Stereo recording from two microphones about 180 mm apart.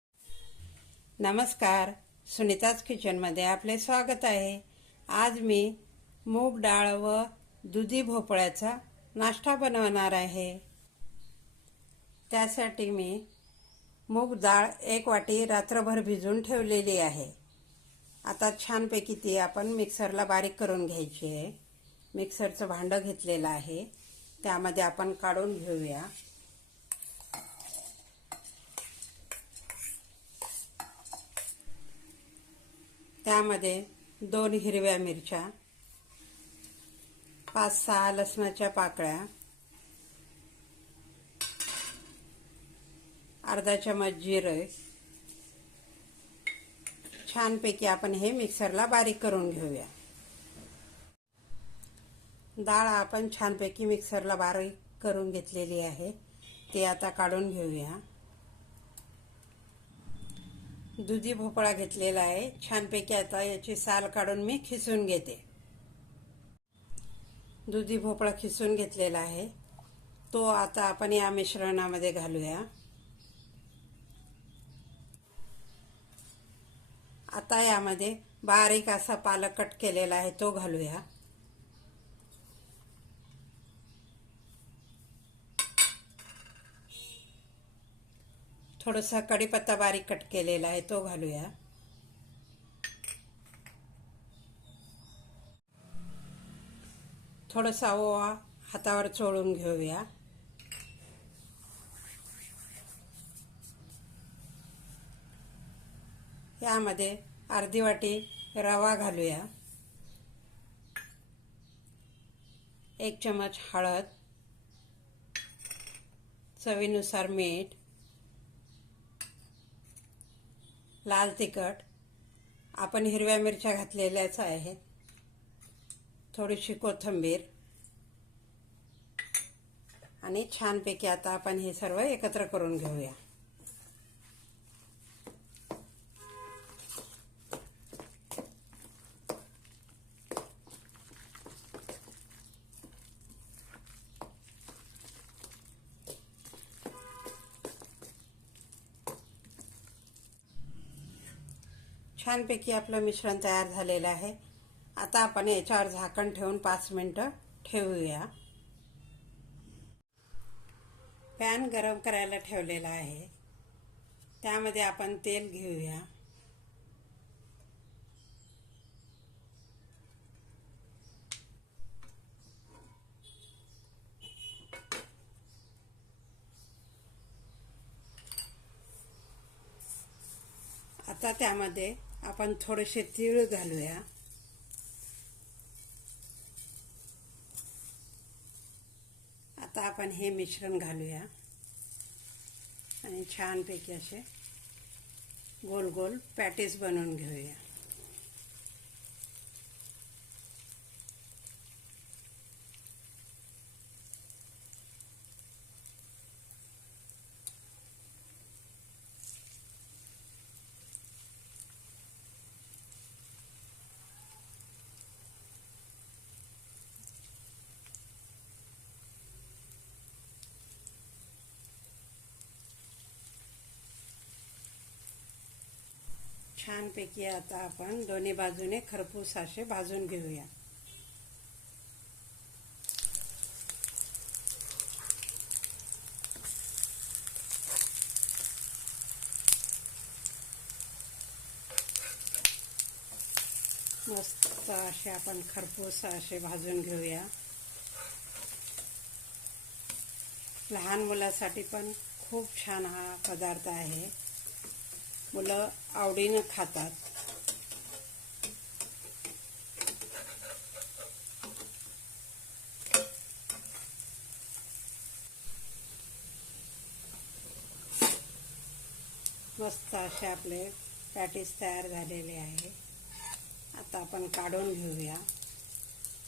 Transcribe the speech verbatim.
नमस्कार, सुनीताज किचनमध्ये आपले स्वागत आहे। आज मी मूग डाळ व दुधी भोपळ्याचा नाश्ता बनवणार आहे। त्यासाठी मी मूग डाळ एक वाटी रात्रभर भिजवून ठेवलेली आहे। आता छानपैकी ती आपण मिक्सरला बारीक करून घ्यायची आहे। मिक्सरचं भांडं घेतलेलं आहे, त्यामध्ये आपण काढून घेऊया। त्यामध्ये दोन हिरव्या मिरच्या, पाच सहा लसणाच्या पाकळ्या, अर्धा चमच जिरे, छानपैकी आपण हे मिक्सरला बारीक करून घेऊया। डाळ आपण छानपैकी मिक्सरला बारीक करून घेतलेली आहे, ते आता काढून घेऊया। दुधी भोपळा घेतलेला आहे, छानपैकी आता याची साल काढून मी खिसून घेते। दुधी भोपळा खिसून घेतलेला आहे, तो आता आपण या मिश्रणामध्ये घालूया। आता यामध्ये बारीक असा पालक कट केलेला आहे, तो घालूया। थोडासा कढीपत्ता बारीक कट केलेला आहे, तो घालूया। थोडासा ओवा हातावर चोळून घेऊया। यामध्ये अर्धी वाटी रवा घालूया। एक चमच हळद, चवीनुसार मीठ, लाल तिखट, आपण हिरव्या मिरच्या घातलेल्याच आहेत, थोडीशी कोथिंबीर आणि छानपैकी आता आपण हे सर्व एकत्र करून घेऊया। छानपैकी आपलं मिश्रण तयार झालेलं आहे। आता आपण याच्यावर झाकण ठेवून पाच मिनिटं ठेवूया। पॅन गरम करायला ठेवलेला आहे, त्यामध्ये आपण तेल घेऊया। आता त्यामध्ये आपण थोडेसे तीळ घालूया। आता आपण हे मिश्रण घालूया आणि छानपैकी असे गोल गोल पॅटीस बनवून घेऊया। छानपैकी आता आपण दोन्ही बाजूने खरपूस असे भाजून घेऊया। मस्त असे आपण खरपूस असे भाजून घेऊया। लहान मुलासाठी पण खूप छान हा पदार्थ आहे, मुलं आवडीने खातात। मस्त असे आपले पॅटीस तयार झालेले आहे। आता आपण काढून घेऊया।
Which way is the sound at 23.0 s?
35° left (ahead or behind).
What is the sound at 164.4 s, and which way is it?
A woman's voice, 45° left (ahead or behind).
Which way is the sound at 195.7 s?
45° left (ahead or behind).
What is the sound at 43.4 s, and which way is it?
Speech, 30° left (ahead or behind).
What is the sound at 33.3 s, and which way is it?
Speech, 40° left (ahead or behind).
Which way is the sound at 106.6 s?
35° left (ahead or behind).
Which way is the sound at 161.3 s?
45° left (ahead or behind).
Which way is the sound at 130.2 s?
30° left (ahead or behind).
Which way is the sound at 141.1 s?
Centre (ahead or behind).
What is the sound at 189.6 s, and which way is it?
A woman's voice, 45° left (ahead or behind).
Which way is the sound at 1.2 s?
30° left (ahead or behind).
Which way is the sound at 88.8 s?
35° left (ahead or behind).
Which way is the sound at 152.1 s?
40° left (ahead or behind).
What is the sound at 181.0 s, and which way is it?
Speech, 45° left (ahead or behind).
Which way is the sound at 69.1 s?
35° left (ahead or behind).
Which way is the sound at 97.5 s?
30° left (ahead or behind).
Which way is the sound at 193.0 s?
45° left (ahead or behind).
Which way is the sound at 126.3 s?
35° left (ahead or behind).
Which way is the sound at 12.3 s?
35° left (ahead or behind).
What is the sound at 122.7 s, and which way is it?
A woman's voice, 35° left (ahead or behind).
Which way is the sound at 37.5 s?
35° left (ahead or behind).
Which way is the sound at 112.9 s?
40° left (ahead or behind).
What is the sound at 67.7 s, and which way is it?
A woman's voice, 30° left (ahead or behind).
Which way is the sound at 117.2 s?
35° left (ahead or behind).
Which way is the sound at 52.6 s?
35° left (ahead or behind).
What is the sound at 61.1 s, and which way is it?
A woman's voice, 35° left (ahead or behind).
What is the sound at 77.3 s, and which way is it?
A woman's voice, 30° left (ahead or behind).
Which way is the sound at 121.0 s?
35° left (ahead or behind).